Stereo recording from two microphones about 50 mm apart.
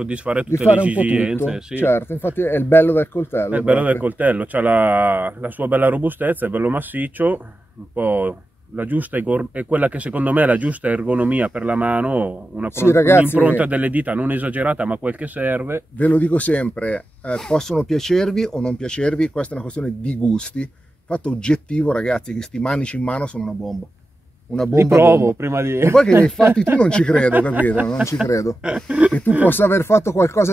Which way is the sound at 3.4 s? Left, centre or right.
Right.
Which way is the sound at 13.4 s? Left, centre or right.
Right.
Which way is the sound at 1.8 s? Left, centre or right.
Left.